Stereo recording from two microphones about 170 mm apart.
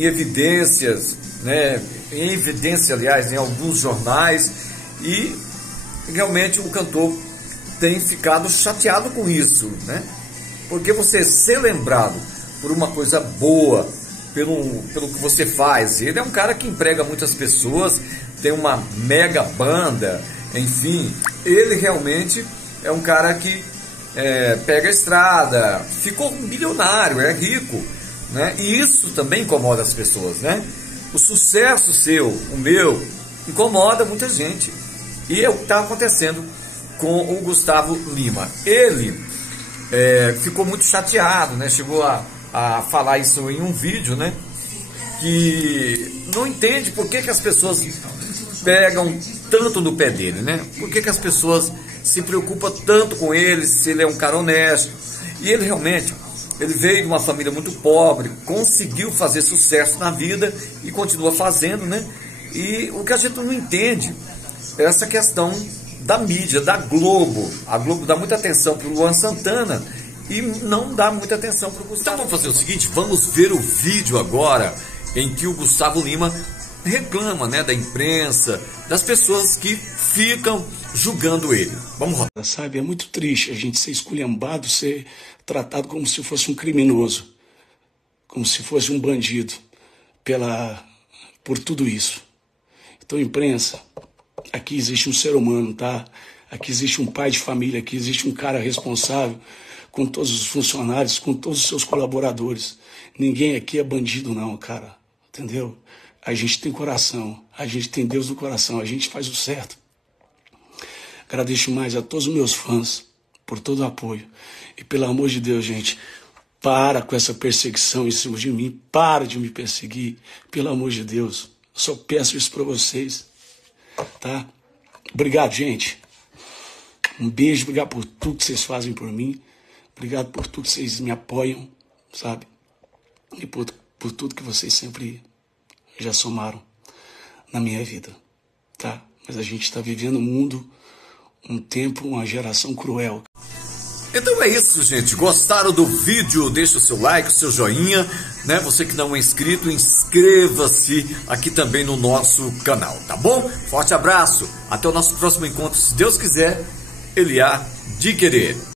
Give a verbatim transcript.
evidências, né, em evidência, aliás, em alguns jornais, e realmente o cantor tem ficado chateado com isso, né? Porque você ser lembrado por uma coisa boa, pelo, pelo que você faz, ele é um cara que emprega muitas pessoas, tem uma mega banda, enfim, ele realmente é um cara que é, pega a estrada, ficou milionário, é rico, né? E isso também incomoda as pessoas, né? O sucesso seu, o meu, incomoda muita gente. E é o que está acontecendo com o Gustavo Lima. Ele é, ficou muito chateado, né? Chegou a, a falar isso em um vídeo, né? Que não entende por que, que as pessoas pegam tanto no pé dele, né? Por que, que as pessoas se preocupam tanto com ele, se ele é um cara honesto. E ele realmente, ele veio de uma família muito pobre, conseguiu fazer sucesso na vida e continua fazendo, né? E o que a gente não entende é essa questão da mídia, da Globo. A Globo dá muita atenção para o Luan Santana e não dá muita atenção para o Gustavo. Então vamos fazer o seguinte, vamos ver o vídeo agora em que o Gustavo Lima reclama, né, da imprensa, das pessoas que ficam julgando ele. Vamos lá. Sabe, é muito triste a gente ser esculhambado, ser tratado como se fosse um criminoso, como se fosse um bandido, pela, por tudo isso. Então, imprensa, aqui existe um ser humano, tá? Aqui existe um pai de família, aqui existe um cara responsável com todos os funcionários, com todos os seus colaboradores. Ninguém aqui é bandido não, cara, entendeu? A gente tem coração, a gente tem Deus no coração, a gente faz o certo. Agradeço mais a todos os meus fãs por todo o apoio. E pelo amor de Deus, gente, para com essa perseguição em cima de mim, para de me perseguir, pelo amor de Deus. Eu só peço isso para vocês, tá? Obrigado, gente. Um beijo, obrigado por tudo que vocês fazem por mim. Obrigado por tudo que vocês me apoiam, sabe? E por, por tudo que vocês sempre já somaram na minha vida, tá? Mas a gente está vivendo um mundo, um tempo, uma geração cruel. Então é isso, gente. Gostaram do vídeo? Deixa o seu like, o seu joinha, né? Você que não é inscrito, inscreva-se aqui também no nosso canal, tá bom? Forte abraço. Até o nosso próximo encontro, se Deus quiser, Ele há de querer.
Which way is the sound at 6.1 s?
15° right (ahead or behind).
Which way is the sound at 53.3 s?
15° right (ahead or behind).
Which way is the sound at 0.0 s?
15° right (ahead or behind).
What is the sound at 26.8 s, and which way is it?
Speech, 15° right (ahead or behind).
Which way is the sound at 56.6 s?
15° right (ahead or behind).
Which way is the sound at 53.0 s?
Centre (ahead or behind).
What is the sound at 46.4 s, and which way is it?
Speech, 15° right (ahead or behind).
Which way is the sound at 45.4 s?
15° right (ahead or behind).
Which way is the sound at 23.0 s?
15° right (ahead or behind).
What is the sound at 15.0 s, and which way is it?
Speech, 15° right (ahead or behind).